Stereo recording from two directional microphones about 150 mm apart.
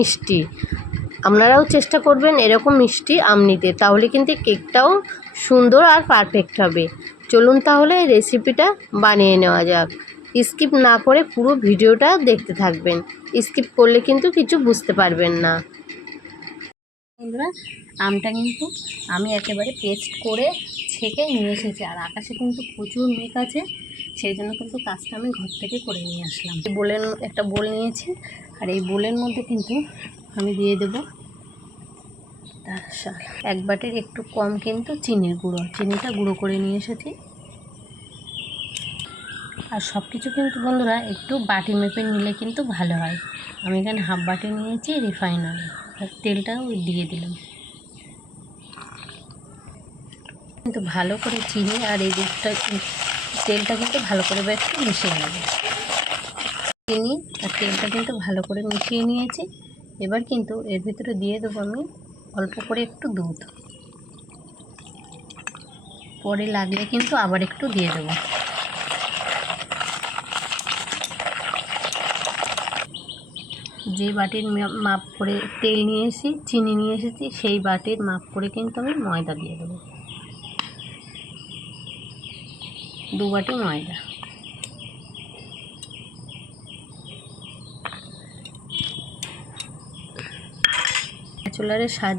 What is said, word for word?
মিষ্টি। আপনারাও চেষ্টা করবেন এরকম মিষ্টি আম নিতে, তাহলে কিন্তু কেকটাও সুন্দর আর পারফেক্ট হবে। চলুন তাহলে রেসিপিটা বানিয়ে নেওয়া যাক। স্কিপ না করে পুরো ভিডিওটা দেখতে থাকবেন, স্কিপ করলে কিন্তু কিছু বুঝতে পারবেন না। বন্ধুরা, আমটা কিন্তু আমি একেবারে পেস্ট করে ছেঁকে নিয়ে এসেছি, আর আকাশে কিন্তু প্রচুর মেঘ আছে, সেই জন্য কিন্তু কাজটা আমি ঘর থেকে করে নিয়ে আসলাম। এই বোলের একটা বোল নিয়েছি, আর এই বোলের মধ্যে কিন্তু আমি দিয়ে দেবো এক বাটির একটু কম কিন্তু চিনির গুঁড়ো। চিনিটা গুঁড়ো করে নিয়ে এসেছি। আর সব কিছু কিন্তু বন্ধুরা একটু বাটি মেপে নিলে কিন্তু ভালো হয়। আমি এখানে হাফ বাটি নিয়েছি রিফাইন অয়েল, আর তেলটাও দিয়ে দিলাম। কিন্তু ভালো করে চিনি আর এই দুধটা তেলটা কিন্তু ভালো করে একটু মিশিয়ে নেবে। চিনি আর তেলটা কিন্তু ভালো করে মিশিয়ে নিয়েছি। এবার কিন্তু এর ভিতরে দিয়ে দেবো আমি অল্প করে একটু দুধ, পরে লাগলে কিন্তু আবার একটু দিয়ে দেবো। যে বাটির মাপ করে তেল নিয়ে এসেছি, চিনি নিয়ে এসেছি, সেই বাটির মাপ করে কিন্তু আমি ময়দা দিয়ে দেবো, দু বাটি ময়দা। চুলারের সাহায্যে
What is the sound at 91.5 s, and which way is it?
Speech, 10° right (ahead or behind).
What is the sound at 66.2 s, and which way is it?
Speech, 10° right (ahead or behind).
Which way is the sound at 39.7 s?
15° right (ahead or behind).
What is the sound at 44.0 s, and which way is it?
Speech, 10° left (ahead or behind).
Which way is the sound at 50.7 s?
5° right (ahead or behind).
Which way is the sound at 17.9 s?
15° right (ahead or behind).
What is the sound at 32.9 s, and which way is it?
A woman's voice, 15° right (ahead or behind).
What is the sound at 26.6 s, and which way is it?
A woman's voice, 10° right (ahead or behind).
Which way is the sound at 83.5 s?
10° right (ahead or behind).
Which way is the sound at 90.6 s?
75° right (ahead or behind).